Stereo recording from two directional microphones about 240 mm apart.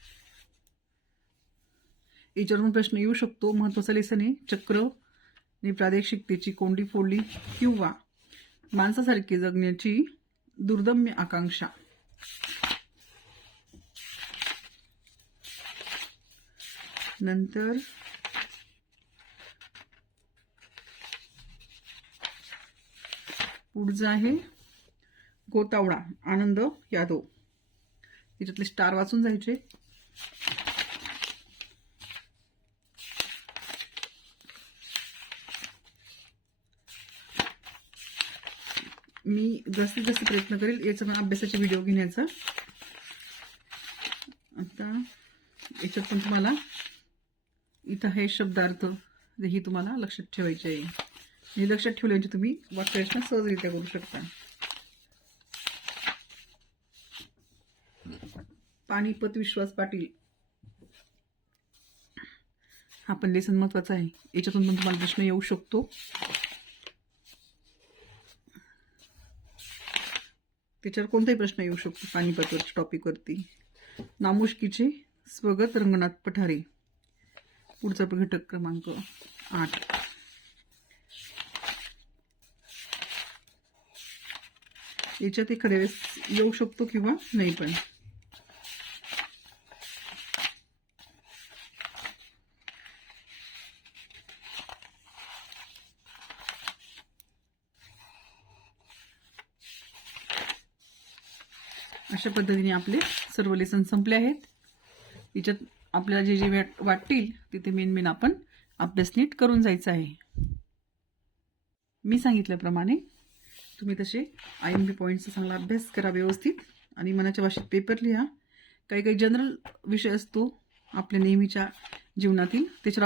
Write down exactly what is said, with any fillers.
याच्यावरून प्रश्न येऊ शकतो. महत्त्वाचा लेसन आहे. चक्र आणि प्रादेशिकतेची कोंडी फोडली किंवा माणसासारखी जगण्याची दुर्दम्य आकांक्षा. नंतर पुढचं आहे गोतावळा आनंद यादव. याच्यातले स्टार वाचून जायचे. मी जास्तीत जास्त प्रयत्न करेल याचा पण अभ्यासाचे व्हिडिओ घेण्याचा. आता याच्यात पण तुम्हाला इथं हे शब्दार्थ ही तुम्हाला लक्षात ठेवायचे आहे. हे लक्षात ठेवल्याचे तुम्ही वाक्यरचना सहजरित्या करू शकता. पानिपत विश्वास पाटील हा पण लेसन महत्वाचा आहे. याच्यातून पण तुम्हाला प्रश्न येऊ शकतो. त्याच्यावर कोणताही प्रश्न येऊ शकतो. पानिपतवरच्या टॉपिकवरती. नामुष्कीचे स्वगत रंगनाथ पठारे. पुढचा घटक क्रमांक आठ. याच्यात एखाद्या वेळेस येऊ शकतो किंवा नाही पण. अशा पद्धतीने आपले सर्व लेसन संपले आहेत. याच्यात आपल्याला जे जे वाटतील तिथे मेन मेन आपण अभ्यास नीट करून जायचं आहे. मी सांगितल्याप्रमाणे तुम्ही तसे आय एम बी पॉईंटचा चांगला अभ्यास करा व्यवस्थित आणि मनाच्या भाषेत पेपर लिहा. काही काही जनरल विषय असतो आपल्या नेहमीच्या जीवनातील त्याच्यावर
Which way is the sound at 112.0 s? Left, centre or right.
Right.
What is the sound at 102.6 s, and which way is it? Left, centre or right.
Speech, right.